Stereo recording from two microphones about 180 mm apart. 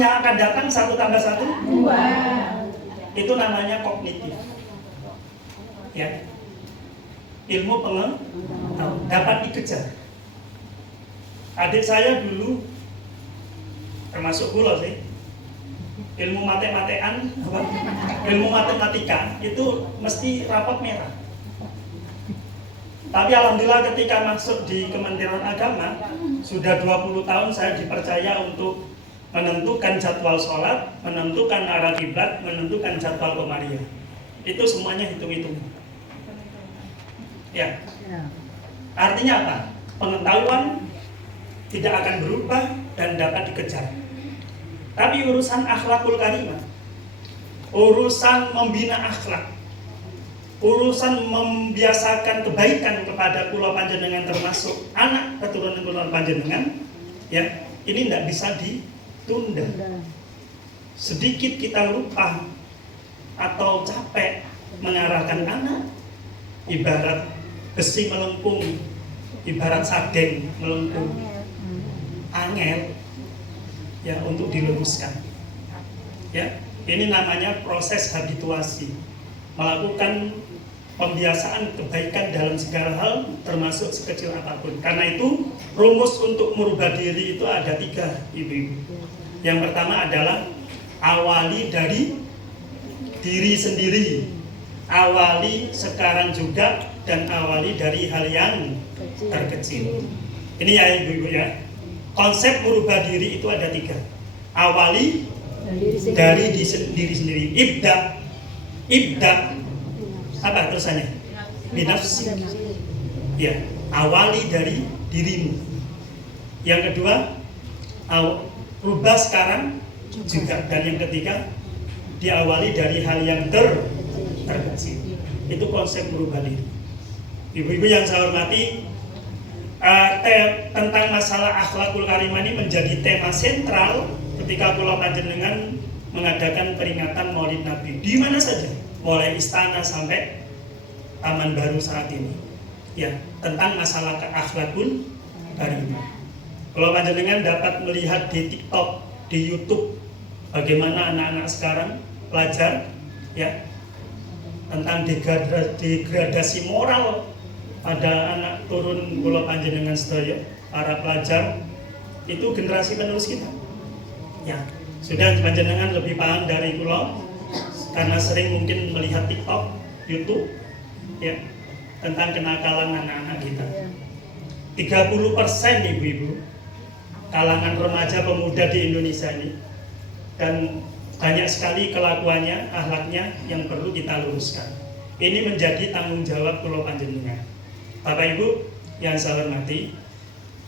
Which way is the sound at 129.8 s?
65° right (ahead or behind).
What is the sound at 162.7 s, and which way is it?
A man's voice, 70° right (ahead or behind).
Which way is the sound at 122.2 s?
65° right (ahead or behind).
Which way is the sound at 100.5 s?
65° right (ahead or behind).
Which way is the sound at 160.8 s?
65° right (ahead or behind).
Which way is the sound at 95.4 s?
75° right (ahead or behind).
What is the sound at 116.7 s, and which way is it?
A man's voice, 65° right (ahead or behind).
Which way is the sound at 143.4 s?
65° right (ahead or behind).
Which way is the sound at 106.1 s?
70° right (ahead or behind).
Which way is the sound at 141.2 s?
65° right (ahead or behind).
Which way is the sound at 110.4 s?
65° right (ahead or behind).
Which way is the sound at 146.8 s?
65° right (ahead or behind).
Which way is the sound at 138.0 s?
70° right (ahead or behind).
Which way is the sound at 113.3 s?
70° right (ahead or behind).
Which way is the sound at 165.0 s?
65° right (ahead or behind).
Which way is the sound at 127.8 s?
65° right (ahead or behind).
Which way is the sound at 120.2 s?
65° right (ahead or behind).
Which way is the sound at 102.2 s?
65° right (ahead or behind).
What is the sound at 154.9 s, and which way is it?
A man's voice, 65° right (ahead or behind).